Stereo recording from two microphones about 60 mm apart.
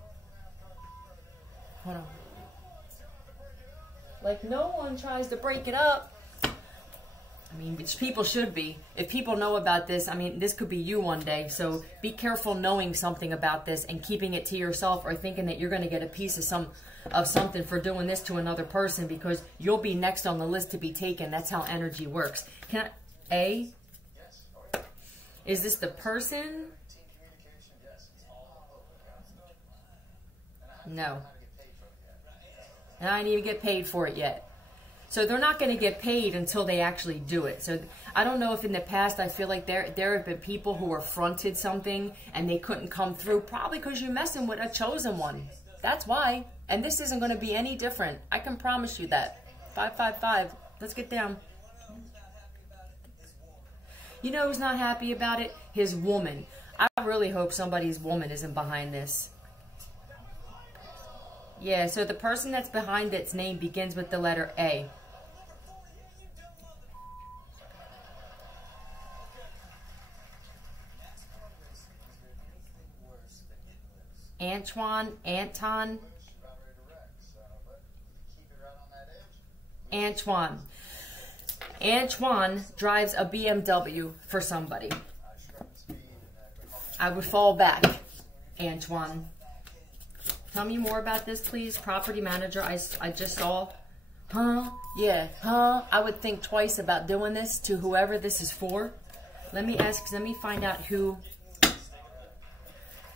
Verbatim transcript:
Hold on. Like, no one tries to break it up. I mean, which people should be. If people know about this, I mean, this could be you one day. So be careful knowing something about this and keeping it to yourself, or thinking that you're going to get a piece of some of something for doing this to another person, because you'll be next on the list to be taken. That's how energy works. Can I, A? Is this the person? No. And I didn't even get paid for it yet. So they're not going to get paid until they actually do it. So I don't know if in the past, I feel like there there have been people who were fronted something and they couldn't come through, probably because you're messing with a chosen one. That's why. And this isn't going to be any different. I can promise you that. five five five. Let's get down. You know who's not happy about it? His woman. I really hope somebody's woman isn't behind this. Yeah, so the person that's behind its name begins with the letter A. Antoine, Anton. Antoine. Antoine drives a B M W for somebody. I would fall back, Antoine. Tell me more about this, please. Property manager, I, I just saw. Huh? Yeah, huh? I would think twice about doing this to whoever this is for. Let me ask, let me find out who.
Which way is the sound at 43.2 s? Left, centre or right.
Right.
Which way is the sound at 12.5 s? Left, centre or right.
Right.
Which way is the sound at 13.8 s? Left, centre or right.
Right.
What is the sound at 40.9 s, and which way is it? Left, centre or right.
Speech, right.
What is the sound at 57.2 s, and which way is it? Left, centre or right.
Speech, right.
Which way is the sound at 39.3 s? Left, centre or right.
Right.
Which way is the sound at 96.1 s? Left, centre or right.
Right.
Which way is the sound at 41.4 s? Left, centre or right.
Right.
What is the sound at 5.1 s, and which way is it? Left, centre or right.
A woman's voice, right.